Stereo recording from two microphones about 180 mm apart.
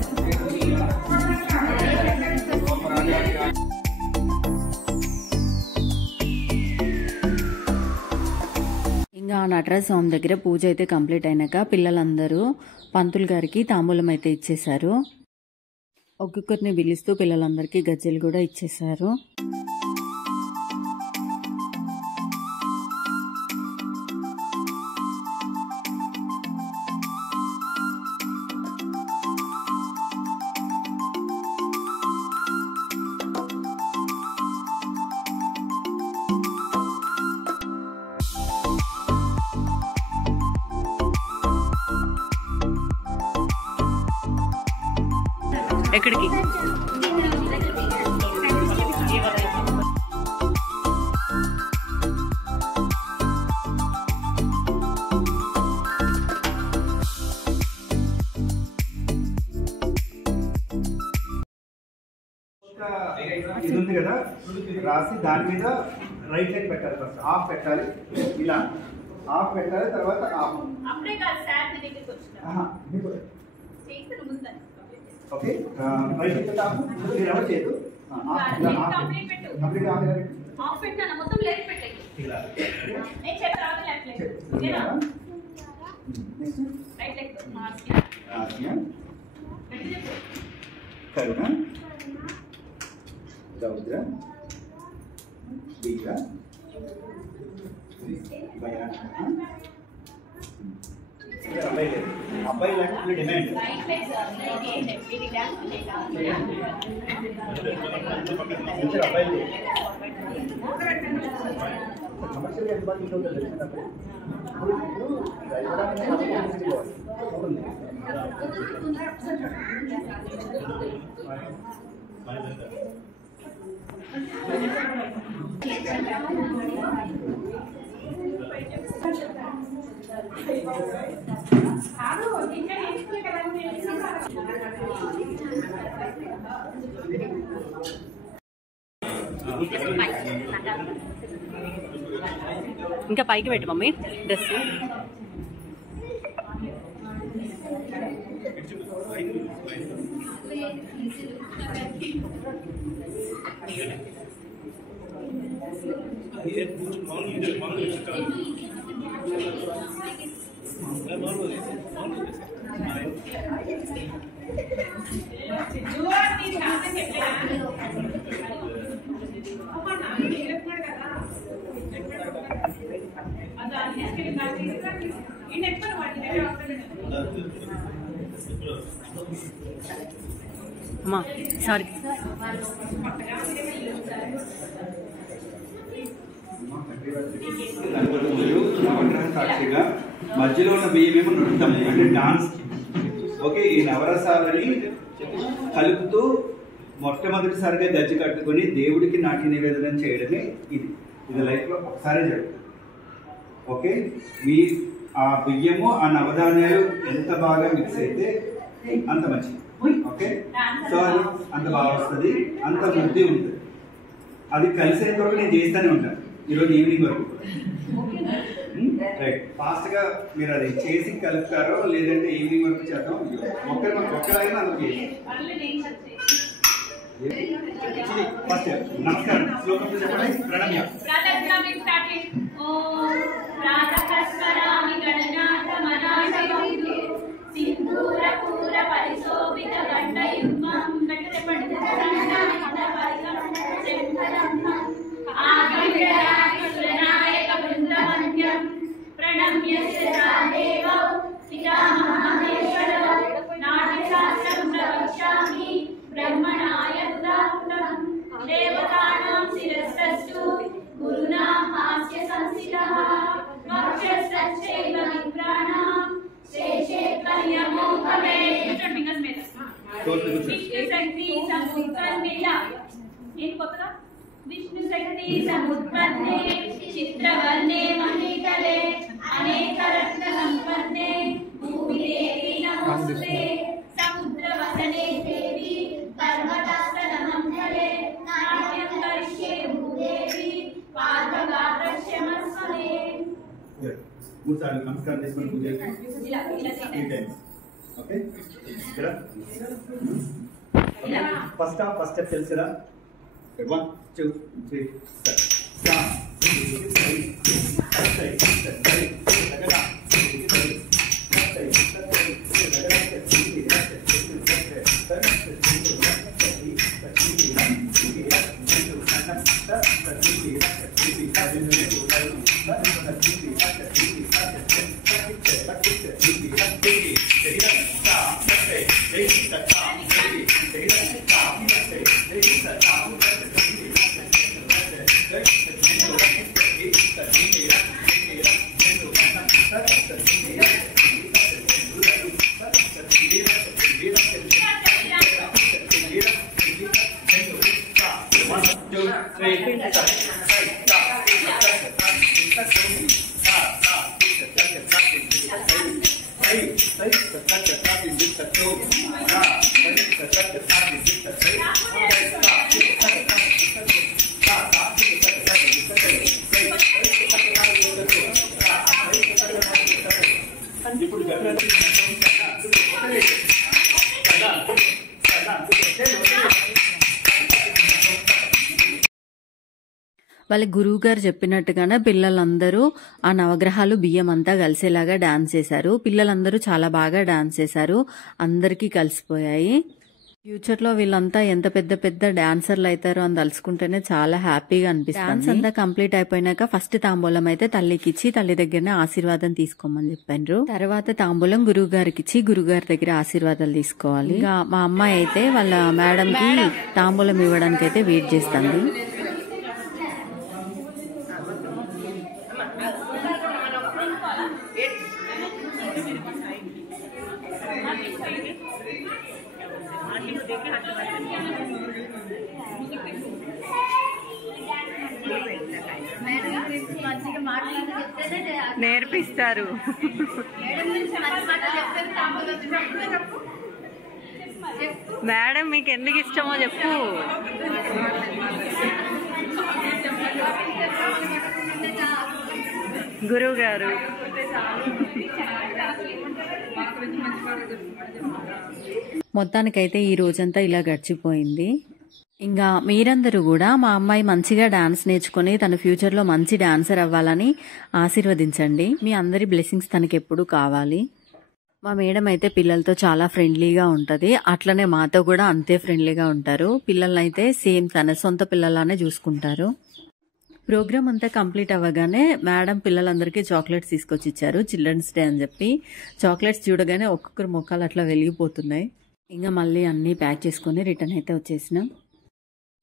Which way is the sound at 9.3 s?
55° left (ahead or behind).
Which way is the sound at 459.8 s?
60° left (ahead or behind).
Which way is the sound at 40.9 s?
Centre (ahead or behind).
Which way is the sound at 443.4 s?
10° right (ahead or behind).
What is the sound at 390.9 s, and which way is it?
A woman's voice, 60° left (ahead or behind).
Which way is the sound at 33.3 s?
Centre (ahead or behind).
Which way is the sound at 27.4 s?
Centre (ahead or behind).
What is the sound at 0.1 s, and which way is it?
Music, centre (ahead or behind).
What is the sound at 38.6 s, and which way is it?
Music, centre (ahead or behind).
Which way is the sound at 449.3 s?
55° left (ahead or behind).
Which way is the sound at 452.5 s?
65° left (ahead or behind).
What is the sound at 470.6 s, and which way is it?
A woman's voice, 70° left (ahead or behind).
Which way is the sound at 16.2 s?
45° left (ahead or behind).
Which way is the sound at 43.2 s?
Centre (ahead or behind).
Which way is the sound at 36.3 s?
Centre (ahead or behind).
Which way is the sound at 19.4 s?
Centre (ahead or behind).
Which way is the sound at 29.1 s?
Centre (ahead or behind).